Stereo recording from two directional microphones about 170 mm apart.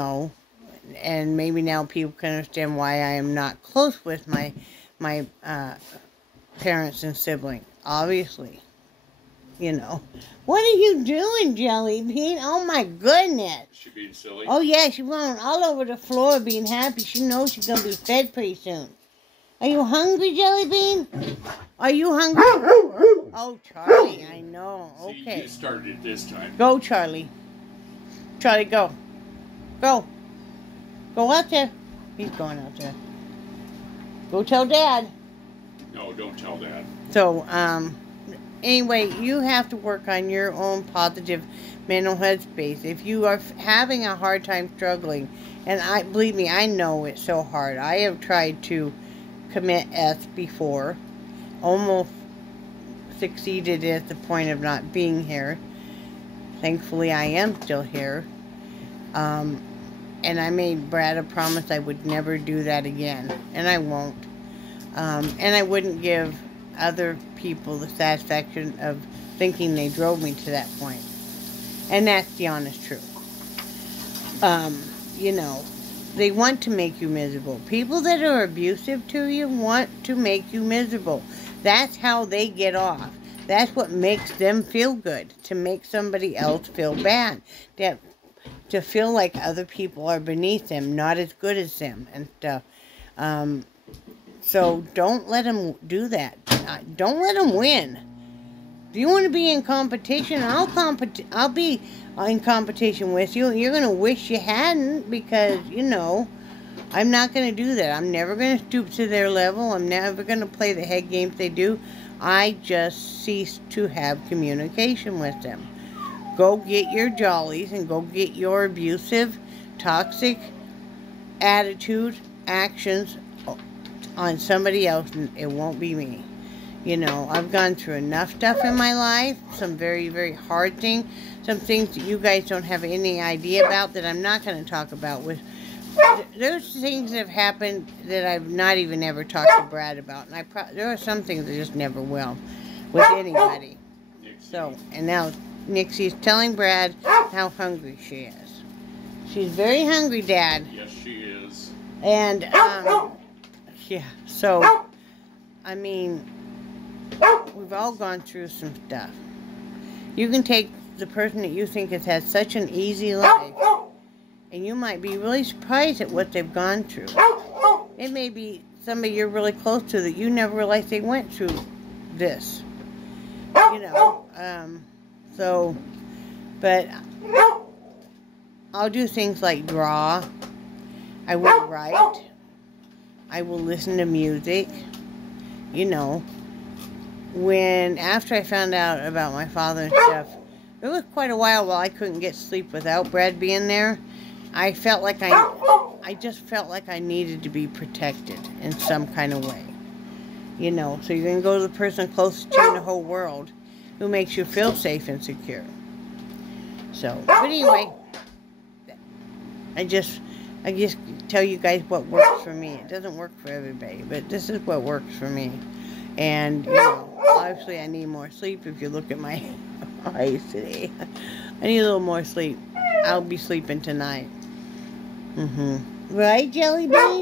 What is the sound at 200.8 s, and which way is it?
Speech, 5° right (ahead or behind).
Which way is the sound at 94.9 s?
10° right (ahead or behind).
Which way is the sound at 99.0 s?
5° right (ahead or behind).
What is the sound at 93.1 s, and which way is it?
Speech, 10° right (ahead or behind).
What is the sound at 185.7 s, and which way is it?
Speech, 10° right (ahead or behind).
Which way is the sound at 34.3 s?
Centre (ahead or behind).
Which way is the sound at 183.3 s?
10° right (ahead or behind).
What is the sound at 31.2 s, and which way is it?
Speech, 5° right (ahead or behind).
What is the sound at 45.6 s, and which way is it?
Speech, 10° right (ahead or behind).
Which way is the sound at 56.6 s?
5° right (ahead or behind).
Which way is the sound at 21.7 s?
5° right (ahead or behind).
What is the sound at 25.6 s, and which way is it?
Speech, 35° right (ahead or behind).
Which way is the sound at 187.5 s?
5° right (ahead or behind).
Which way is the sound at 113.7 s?
5° right (ahead or behind).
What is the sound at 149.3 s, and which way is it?
Speech, centre (ahead or behind).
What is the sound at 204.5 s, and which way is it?
Speech, 5° right (ahead or behind).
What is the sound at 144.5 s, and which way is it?
Speech, 5° right (ahead or behind).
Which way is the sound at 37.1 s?
5° right (ahead or behind).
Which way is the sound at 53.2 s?
5° right (ahead or behind).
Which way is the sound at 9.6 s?
5° right (ahead or behind).